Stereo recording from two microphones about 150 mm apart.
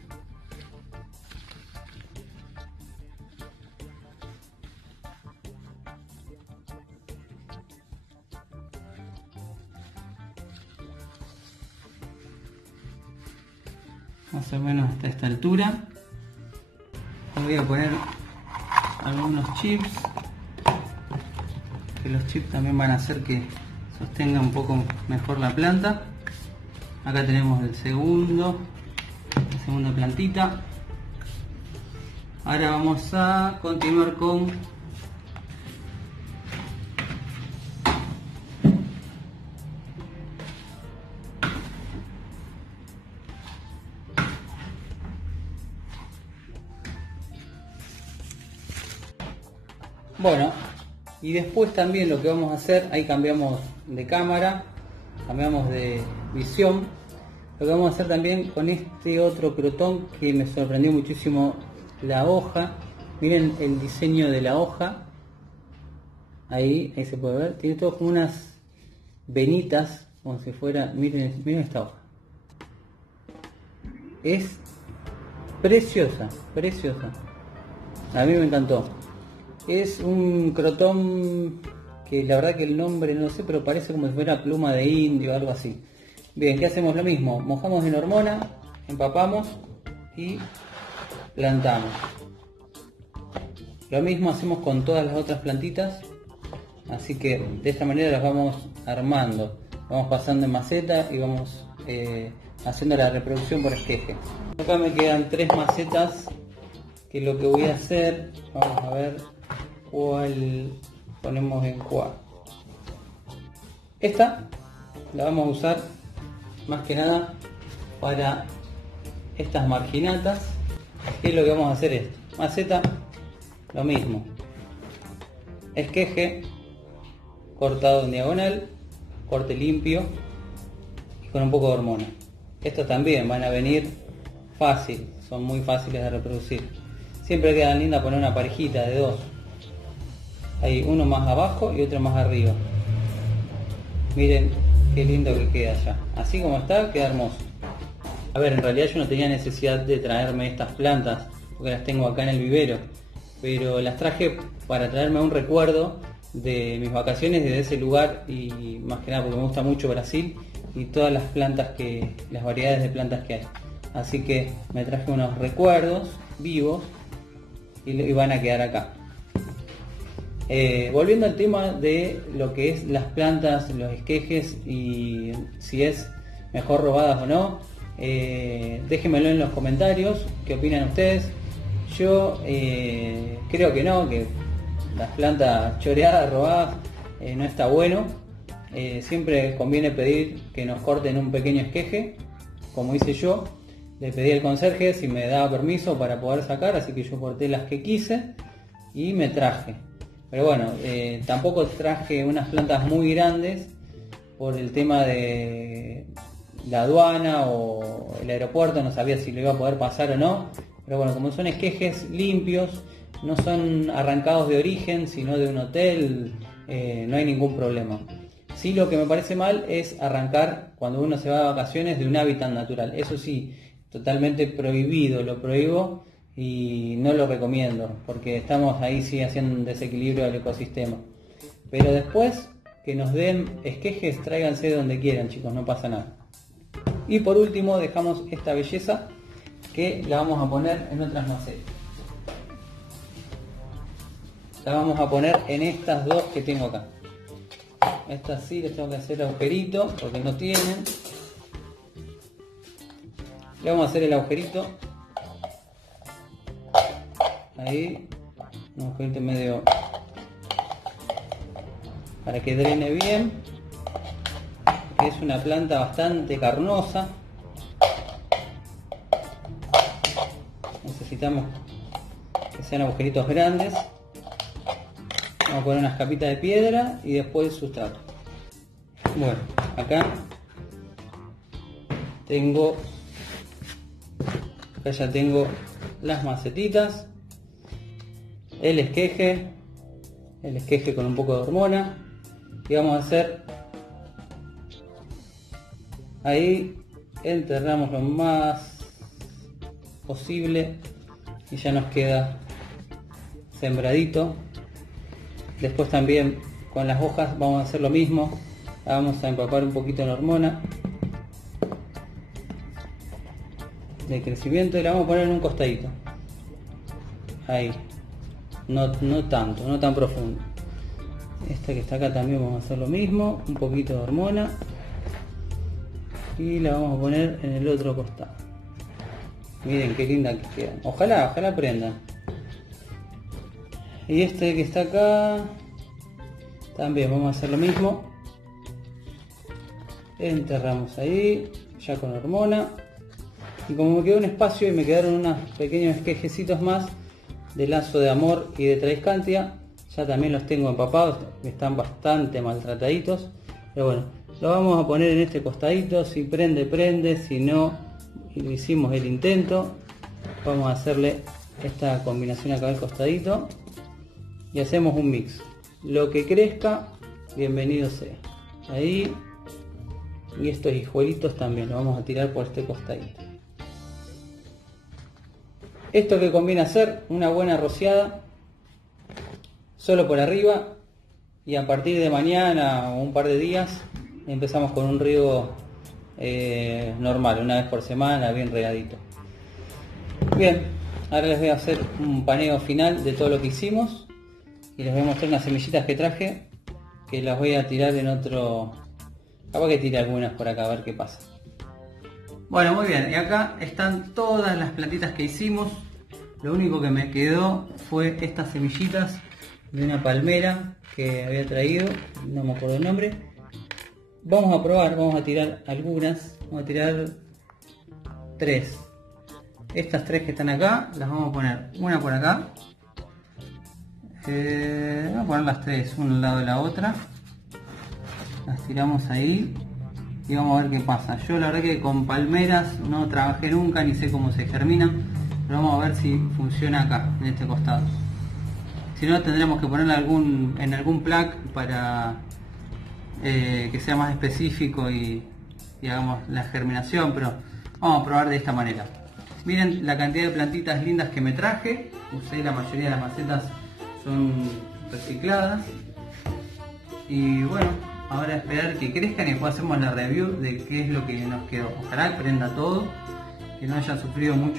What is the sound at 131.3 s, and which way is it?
A man's voice, centre (ahead or behind).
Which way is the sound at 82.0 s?
20° right (ahead or behind).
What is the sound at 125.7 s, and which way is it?
A man's voice, centre (ahead or behind).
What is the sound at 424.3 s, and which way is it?
Speech, centre (ahead or behind).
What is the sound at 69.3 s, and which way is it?
Speech, 15° right (ahead or behind).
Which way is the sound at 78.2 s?
30° right (ahead or behind).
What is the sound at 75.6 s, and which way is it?
Speech, 20° right (ahead or behind).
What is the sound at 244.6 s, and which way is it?
Speech, centre (ahead or behind).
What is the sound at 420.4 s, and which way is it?
Speech, 35° right (ahead or behind).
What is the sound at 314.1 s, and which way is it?
A man's voice, 5° right (ahead or behind).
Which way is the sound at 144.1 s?
Centre (ahead or behind).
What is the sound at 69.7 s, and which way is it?
Speech, 20° right (ahead or behind).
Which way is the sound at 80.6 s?
20° right (ahead or behind).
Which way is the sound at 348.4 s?
Centre (ahead or behind).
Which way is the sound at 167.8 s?
5° right (ahead or behind).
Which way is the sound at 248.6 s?
Centre (ahead or behind).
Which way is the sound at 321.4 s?
Centre (ahead or behind).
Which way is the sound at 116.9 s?
20° left (ahead or behind).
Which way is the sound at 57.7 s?
20° right (ahead or behind).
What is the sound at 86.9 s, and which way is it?
Speech, 20° right (ahead or behind).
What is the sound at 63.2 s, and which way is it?
Speech, 20° right (ahead or behind).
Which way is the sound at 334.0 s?
Centre (ahead or behind).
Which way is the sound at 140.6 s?
Centre (ahead or behind).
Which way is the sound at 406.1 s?
Centre (ahead or behind).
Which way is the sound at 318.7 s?
Centre (ahead or behind).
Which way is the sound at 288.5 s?
Centre (ahead or behind).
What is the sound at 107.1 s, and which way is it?
Speech, centre (ahead or behind).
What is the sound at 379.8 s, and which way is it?
Speech, centre (ahead or behind).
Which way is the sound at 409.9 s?
25° right (ahead or behind).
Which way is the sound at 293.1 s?
Centre (ahead or behind).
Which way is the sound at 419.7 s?
15° right (ahead or behind).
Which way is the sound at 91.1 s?
Centre (ahead or behind).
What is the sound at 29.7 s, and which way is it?
Mantra, centre (ahead or behind).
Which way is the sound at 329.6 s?
Centre (ahead or behind).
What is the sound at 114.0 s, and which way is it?
A woman's voice, centre (ahead or behind).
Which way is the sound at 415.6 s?
40° right (ahead or behind).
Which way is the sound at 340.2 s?
Centre (ahead or behind).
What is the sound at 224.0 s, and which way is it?
Speech, 5° right (ahead or behind).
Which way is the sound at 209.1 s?
Centre (ahead or behind).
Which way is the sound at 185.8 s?
Centre (ahead or behind).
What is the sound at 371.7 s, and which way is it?
Music, centre (ahead or behind).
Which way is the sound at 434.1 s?
5° left (ahead or behind).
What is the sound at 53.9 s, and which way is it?
Speech, 15° right (ahead or behind).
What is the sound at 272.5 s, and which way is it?
Speech, centre (ahead or behind).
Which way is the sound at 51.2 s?
5° right (ahead or behind).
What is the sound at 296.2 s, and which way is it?
Speech, centre (ahead or behind).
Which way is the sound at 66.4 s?
15° right (ahead or behind).